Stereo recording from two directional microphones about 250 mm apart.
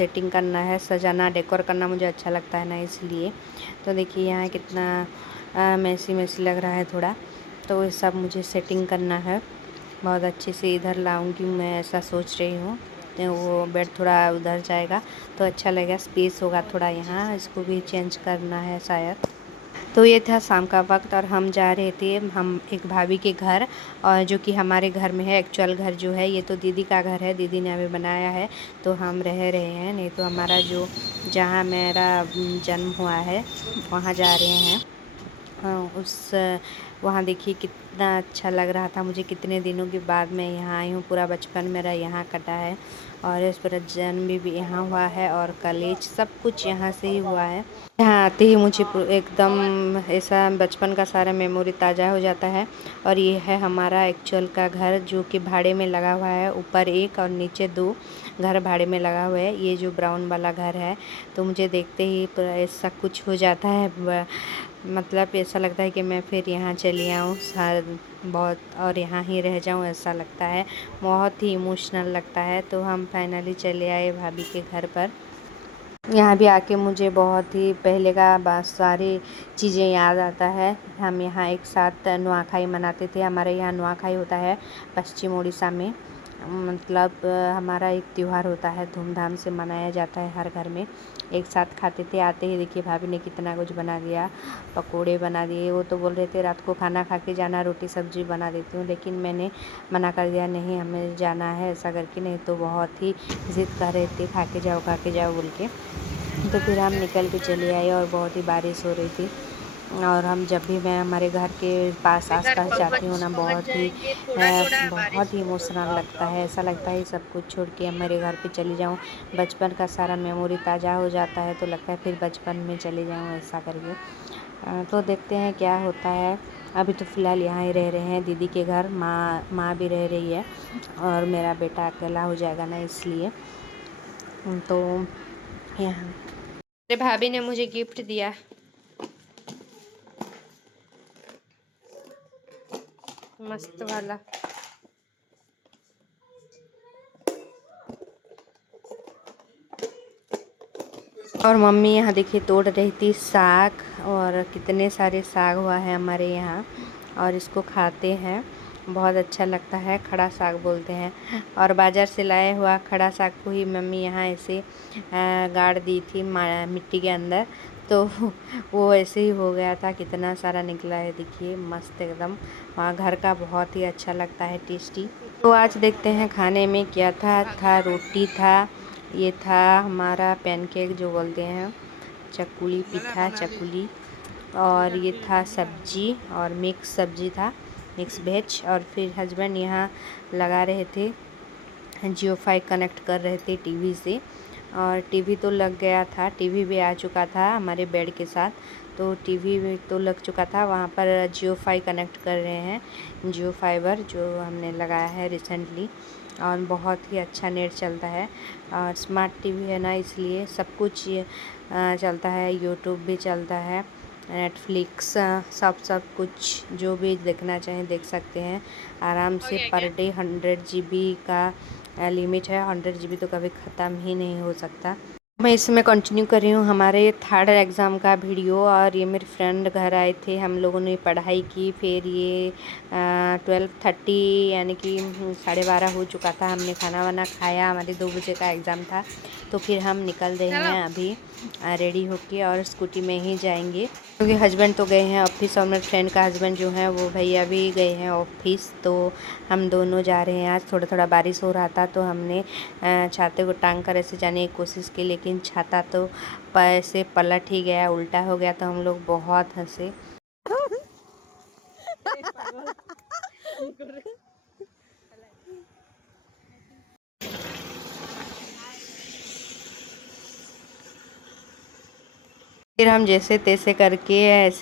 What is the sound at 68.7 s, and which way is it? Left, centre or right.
A woman's voice, left.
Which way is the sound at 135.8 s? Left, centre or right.
Left.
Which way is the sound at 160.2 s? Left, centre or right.
Centre.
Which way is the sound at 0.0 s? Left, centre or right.
Left.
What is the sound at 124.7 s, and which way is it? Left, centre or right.
Speech, left.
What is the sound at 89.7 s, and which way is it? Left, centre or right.
A woman's voice, left.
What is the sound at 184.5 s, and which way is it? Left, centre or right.
Speech, centre.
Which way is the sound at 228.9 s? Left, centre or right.
Left.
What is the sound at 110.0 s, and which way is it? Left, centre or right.
Speech, left.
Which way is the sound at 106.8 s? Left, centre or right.
Left.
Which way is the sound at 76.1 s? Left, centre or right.
Left.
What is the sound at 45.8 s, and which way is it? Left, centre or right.
Speech, left.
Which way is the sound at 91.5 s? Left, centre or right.
Left.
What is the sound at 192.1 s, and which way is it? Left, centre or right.
Speech, centre.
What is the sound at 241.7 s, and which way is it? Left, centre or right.
A woman's voice, left.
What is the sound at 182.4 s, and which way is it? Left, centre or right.
Speech, centre.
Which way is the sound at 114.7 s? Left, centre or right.
Centre.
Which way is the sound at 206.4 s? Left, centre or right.
Centre.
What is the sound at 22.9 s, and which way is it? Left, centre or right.
Speech, left.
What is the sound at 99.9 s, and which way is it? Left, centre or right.
Speech, left.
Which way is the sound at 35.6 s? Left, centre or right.
Left.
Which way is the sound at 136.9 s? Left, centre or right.
Centre.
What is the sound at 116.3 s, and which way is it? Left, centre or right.
Speech, left.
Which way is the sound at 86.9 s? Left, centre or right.
Left.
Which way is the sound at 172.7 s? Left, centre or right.
Centre.